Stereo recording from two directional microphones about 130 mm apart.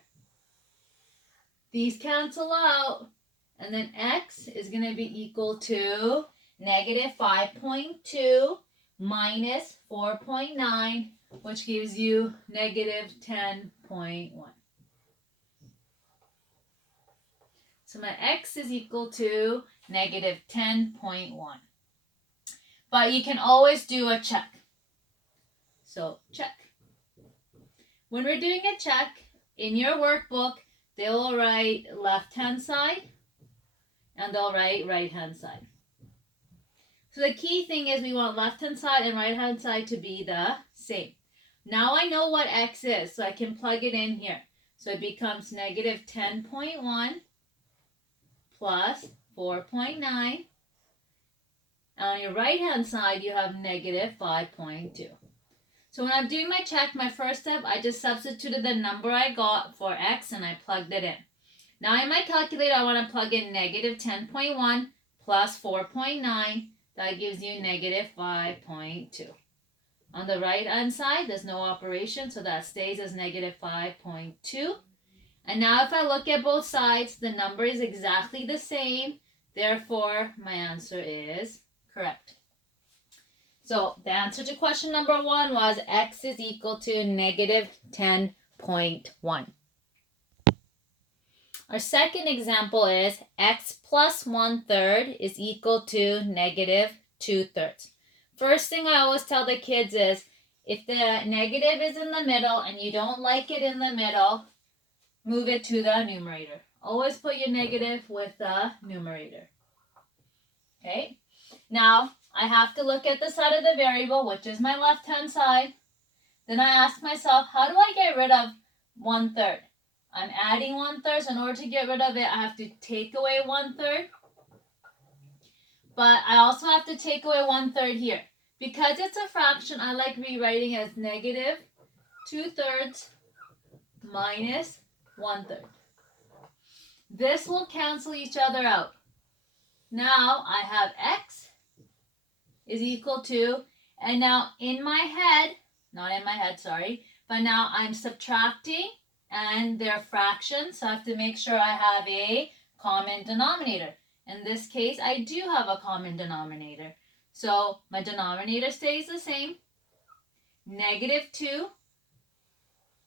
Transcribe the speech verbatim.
These cancel out. And then x is going to be equal to negative five point two minus four point nine, which gives you negative ten point one. So my x is equal to negative ten point one. But you can always do a check. So check. When we're doing a check, in your workbook, they will write left-hand side and they'll write right-hand side. So the key thing is we want left-hand side and right-hand side to be the same. Now I know what x is, so I can plug it in here. So it becomes negative ten point one plus four point nine. On your right-hand side, you have negative five point two. So when I'm doing my check, my first step, I just substituted the number I got for x and I plugged it in. Now in my calculator, I want to plug in negative ten point one plus four point nine. That gives you negative five point two. On the right-hand side, there's no operation, so that stays as negative five point two. And now if I look at both sides, the number is exactly the same. Therefore, my answer is correct. So the answer to question number one was x is equal to negative ten point one. Our second example is x plus one third is equal to negative two thirds. First thing I always tell the kids is if the negative is in the middle and you don't like it in the middle, move it to the numerator. Always put your negative with the numerator. Okay, now I have to look at the side of the variable, which is my left-hand side. Then I ask myself, how do I get rid of one third? I'm adding one third, so in order to get rid of it, I have to take away one third. But I also have to take away one third here. Because it's a fraction, I like rewriting it as negative two thirds minus one third. This will cancel each other out. Now I have x is equal to, and now in my head, not in my head, sorry, but now I'm subtracting and they're fractions, so I have to make sure I have a common denominator. In this case, I do have a common denominator. So my denominator stays the same, negative two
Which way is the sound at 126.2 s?
30° left (ahead or behind).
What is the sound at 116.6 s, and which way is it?
A woman's voice, 30° left (ahead or behind).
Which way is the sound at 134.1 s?
30° left (ahead or behind).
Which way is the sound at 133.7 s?
25° left (ahead or behind).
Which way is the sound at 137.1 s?
30° left (ahead or behind).